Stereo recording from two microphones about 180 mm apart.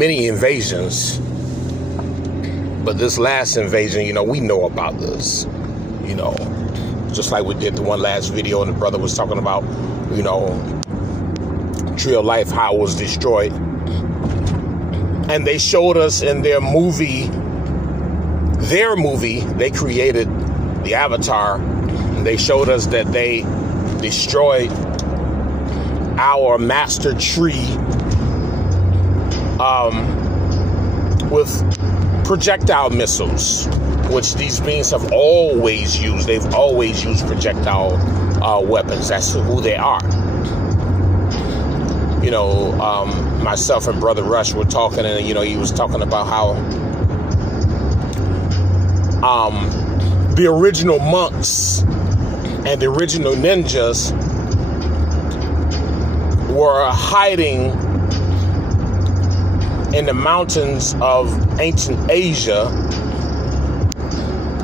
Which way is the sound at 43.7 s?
20° left (ahead or behind).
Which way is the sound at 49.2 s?
25° left (ahead or behind).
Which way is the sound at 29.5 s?
20° left (ahead or behind).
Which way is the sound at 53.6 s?
25° left (ahead or behind).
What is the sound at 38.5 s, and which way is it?
Speech, 25° left (ahead or behind).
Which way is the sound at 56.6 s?
25° left (ahead or behind).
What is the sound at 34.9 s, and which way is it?
Speech, 15° left (ahead or behind).